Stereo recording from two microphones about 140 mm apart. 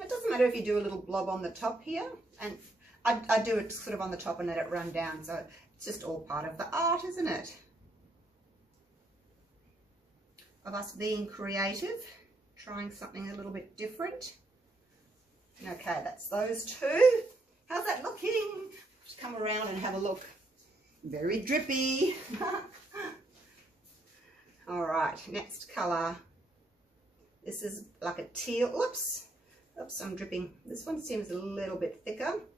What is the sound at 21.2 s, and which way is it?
Speech, 90° right.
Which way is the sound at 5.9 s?
20° right (ahead or behind).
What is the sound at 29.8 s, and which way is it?
Speech, 5° left (ahead or behind).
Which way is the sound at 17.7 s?
5° right (ahead or behind).